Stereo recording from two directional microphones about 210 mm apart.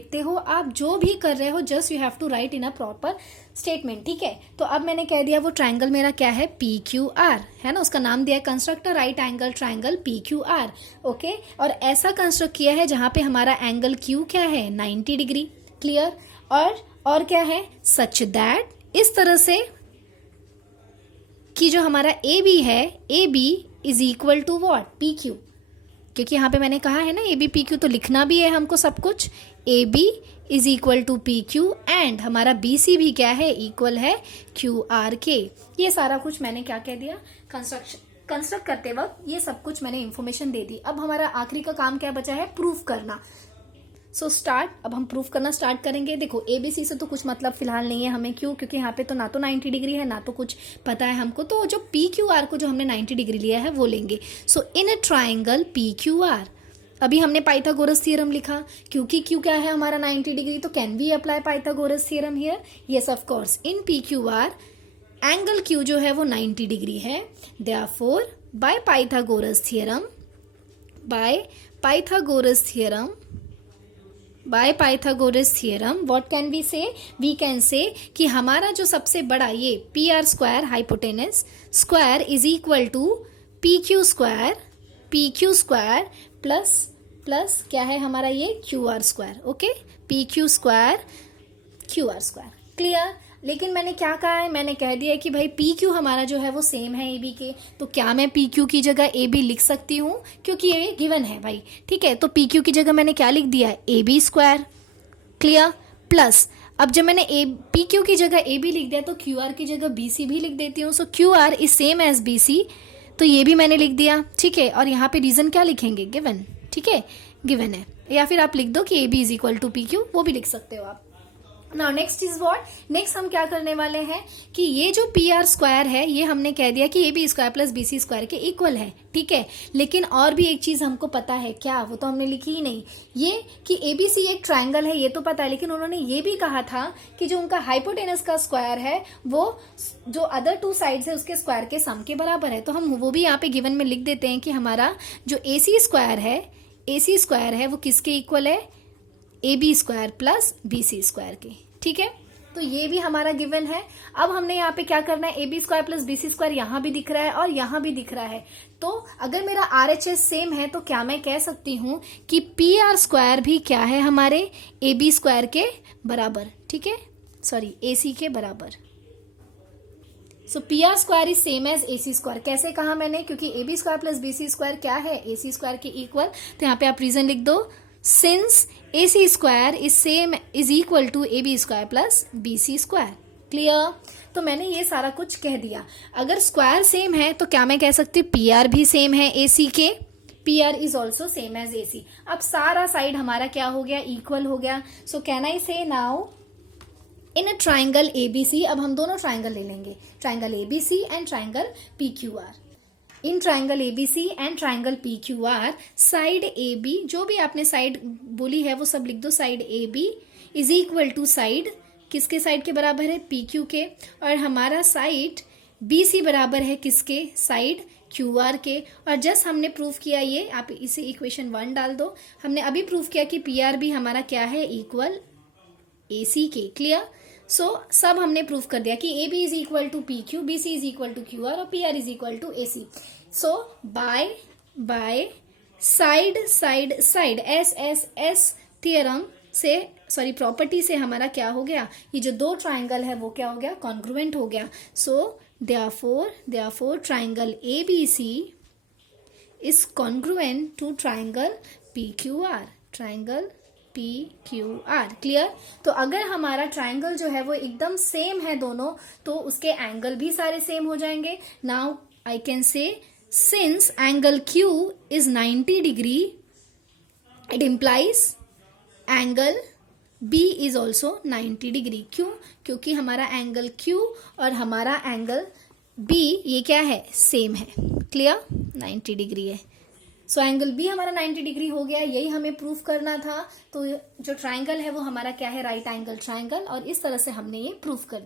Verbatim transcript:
देखते हो आप जो भी कर रहे हो just you have to right in a proper statement, ठीक है। तो अब मैंने कह दिया वो ट्राइंगल मेरा क्या है, पी क्यू आर है ना, उसका नाम दिया है construct a right angle triangle P Q R, okay. और ऐसा कंस्ट्रक्ट किया है जहां पे हमारा एंगल क्यू क्या है, नाइन्टी डिग्री, क्लियर। और और क्या है, सच दैट, इस तरह से कि जो हमारा ए बी है, A B is equal to what, P Q, क्योंकि यहाँ पे मैंने कहा है ना ए बी पी क्यू, तो लिखना भी है हमको सब कुछ। A B is equal to P Q and हमारा बी सी भी क्या है, इक्वल है क्यू आर के। ये सारा कुछ मैंने क्या कह दिया, कंस्ट्रक्शन कंस्ट्रक्ट करते वक्त ये सब कुछ मैंने इंफॉर्मेशन दे दी। अब हमारा आखिरी का काम क्या बचा है, प्रूफ करना। सो so स्टार्ट, अब हम प्रूफ करना स्टार्ट करेंगे। देखो ए बी सी से तो कुछ मतलब फिलहाल नहीं है हमें, क्यों, क्योंकि यहाँ पे तो ना तो नाइन्टी डिग्री है ना तो कुछ पता है हमको, तो जो पी क्यू आर को जो हमने नाइन्टी डिग्री लिया है वो लेंगे। सो इन a triangle P Q R, अभी हमने पाइथागोरस थ्योरम लिखा, क्योंकि क्यू क्या है हमारा नाइन्टी डिग्री, तो can we apply Pythagoras theorem here, yes of course. In P Q R angle Q जो है वो नाइन्टी डिग्री है, therefore by Pythagoras theorem, by Pythagoras theorem by Pythagoras theorem what can we say, we can say कि हमारा जो सबसे बड़ा ये P R square hypotenuse square is equal to P Q square, P Q square plus plus क्या है हमारा ये Q R square, okay, P Q square Q R square, clear. लेकिन मैंने क्या कहा है, मैंने कह दिया है कि भाई पी क्यू हमारा जो है वो सेम है ए बी के, तो क्या मैं पी क्यू की जगह ए बी लिख सकती हूँ, क्योंकि ये गिवन है भाई, ठीक है। तो पी क्यू की जगह मैंने क्या लिख दिया है, A B square, clear, plus अब जब मैंने ए पी क्यू की जगह ए बी लिख दिया तो क्यू आर की जगह बी सी भी लिख देती हूँ। सो Q R is same as B C, तो ये भी मैंने लिख दिया, ठीक है। और यहाँ पे रीजन क्या लिखेंगे, गिवन, ठीक है, गिवन है, या फिर आप लिख दो कि A B is equal to P Q, वो भी लिख सकते हो आप। Now next is what, next हम क्या करने वाले हैं कि ये जो पी आर स्क्वायर है ये हमने कह दिया कि A B square plus B C square के इक्वल है, ठीक है। लेकिन और भी एक चीज हमको पता है, क्या, वो तो हमने लिखी ही नहीं, ये कि ए बी सी एक ट्राइंगल है ये तो पता है, लेकिन उन्होंने ये भी कहा था कि जो उनका हाइपोटेनस का स्क्वायर है वो जो अदर टू साइड्स है उसके स्क्वायर के सम के बराबर है। तो हम वो भी यहाँ पे गिवन में लिख देते हैं कि हमारा जो ए सी स्क्वायर है, ए सी स्क्वायर है वो किसके इक्वल है, A B square plus B C square के, ठीक है। तो ये भी हमारा गिवन है। अब हमने यहाँ पे क्या करना है, A B square plus B C square यहाँ भी दिख रहा है और यहाँ भी दिख रहा है, तो अगर मेरा आर एच एस सेम है तो क्या मैं कह सकती हूँ कि पी आर स्क्वायर भी क्या है हमारे ए बी स्क्वायर के बराबर, ठीक है, सॉरी ए सी के बराबर। सो P R square is same as a C square, कैसे कहा मैंने, क्योंकि A B square plus B C square क्या है, ए सी स्क्वायर के इक्वल। तो यहाँ पे आप रीजन लिख दो, since A C square is same is equal to A B square plus B C square, clear. तो मैंने ये सारा कुछ कह दिया। अगर स्क्वायर सेम है तो क्या मैं कह सकती हूँ पी आर भी सेम है ए सी के, P R is also same as a सी। अब सारा साइड हमारा क्या हो गया, इक्वल हो गया। सो कैन आई से now in a triangle A B C, अब हम दोनों ट्राइंगल ले लेंगे, triangle A B C and triangle P Q R. In triangle A B C and triangle P Q R, side A B, जो भी आपने side बोली है वो सब लिख दो, side A B is equal to side किसके साइड के बराबर है, पी क्यू के, और हमारा साइड बी सी बराबर है किसके, साइड क्यू आर के। और जस्ट हमने प्रूफ किया, ये आप इसे इक्वेशन वन डाल दो, हमने अभी प्रूफ किया कि पी आर भी हमारा क्या है, इक्वल ए सी के, क्लियर। सो so, सब हमने प्रूफ कर दिया कि A B is equal to P Q, B C is equal to Q R और P R is equal to A C. So bye by side side side S S S theorem से, sorry property से हमारा क्या हो गया, ये जो दो ट्राइंगल है वो क्या हो गया, कॉन्ग्रुएंट हो गया। So therefore therefore triangle A B C is congruent to triangle P Q R, triangle P Q R, clear. तो अगर हमारा ट्राइंगल जो है वो एकदम सेम है दोनों, तो उसके एंगल भी सारे सेम हो जाएंगे। Now I can say since angle Q is ninety degree, it implies angle B is also ninety degree. क्यों, क्योंकि हमारा एंगल Q और हमारा एंगल B ये क्या है, सेम है, क्लियर, नाइन्टी डिग्री है। सो एंगल बी हमारा नाइन्टी डिग्री हो गया, यही हमें प्रूफ करना था। तो जो ट्राइंगल है वो हमारा क्या है, राइट एंगल ट्राइंगल, और इस तरह से हमने ये प्रूफ कर दिया।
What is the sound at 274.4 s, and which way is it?
Speech, 35° right (ahead or behind).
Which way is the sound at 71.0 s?
40° right (ahead or behind).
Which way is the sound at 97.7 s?
35° right (ahead or behind).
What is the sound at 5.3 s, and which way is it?
A woman's voice, 40° right (ahead or behind).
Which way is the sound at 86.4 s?
25° right (ahead or behind).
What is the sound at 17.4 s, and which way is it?
A woman's voice, 25° right (ahead or behind).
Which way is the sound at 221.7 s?
45° right (ahead or behind).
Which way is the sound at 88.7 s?
30° right (ahead or behind).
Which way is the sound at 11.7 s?
35° right (ahead or behind).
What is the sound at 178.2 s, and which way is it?
A woman's voice, 45° right (ahead or behind).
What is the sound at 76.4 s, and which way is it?
A woman's voice, 5° right (ahead or behind).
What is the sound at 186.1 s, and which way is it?
A woman's voice, 30° right (ahead or behind).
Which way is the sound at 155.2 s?
10° right (ahead or behind).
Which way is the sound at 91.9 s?
30° right (ahead or behind).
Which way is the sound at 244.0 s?
35° right (ahead or behind).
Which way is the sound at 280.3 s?
25° right (ahead or behind).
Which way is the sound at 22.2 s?
40° right (ahead or behind).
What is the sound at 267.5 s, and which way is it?
A woman's voice, 45° right (ahead or behind).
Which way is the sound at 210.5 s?
45° right (ahead or behind).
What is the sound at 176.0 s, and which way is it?
A woman's voice, 40° right (ahead or behind).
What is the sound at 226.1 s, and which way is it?
A woman's voice, 50° right (ahead or behind).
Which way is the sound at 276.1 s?
40° right (ahead or behind).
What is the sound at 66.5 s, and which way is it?
A woman's voice, 40° right (ahead or behind).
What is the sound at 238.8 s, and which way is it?
A woman's voice, 50° right (ahead or behind).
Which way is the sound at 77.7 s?
35° right (ahead or behind).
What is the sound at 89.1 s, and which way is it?
A woman's voice, 50° right (ahead or behind).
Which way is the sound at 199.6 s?
15° right (ahead or behind).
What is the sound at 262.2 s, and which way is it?
A woman's voice, 45° right (ahead or behind).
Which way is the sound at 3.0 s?
Centre (ahead or behind).